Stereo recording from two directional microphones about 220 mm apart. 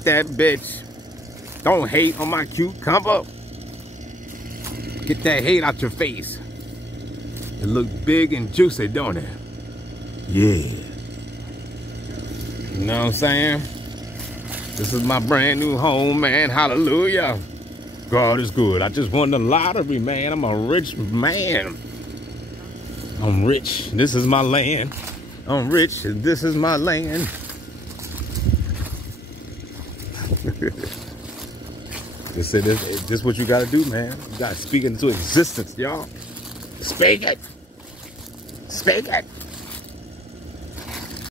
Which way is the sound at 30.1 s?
15° left (ahead or behind).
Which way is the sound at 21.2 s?
15° left (ahead or behind).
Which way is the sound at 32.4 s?
25° left (ahead or behind).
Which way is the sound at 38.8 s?
15° left (ahead or behind).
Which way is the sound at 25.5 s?
15° left (ahead or behind).